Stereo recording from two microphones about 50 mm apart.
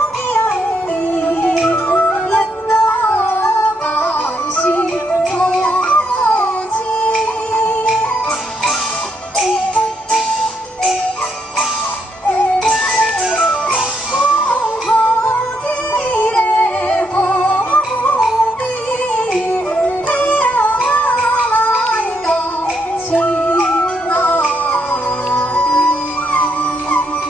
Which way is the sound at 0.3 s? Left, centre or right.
Left.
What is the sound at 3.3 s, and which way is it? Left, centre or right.
Music, left.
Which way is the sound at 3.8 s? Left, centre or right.
Left.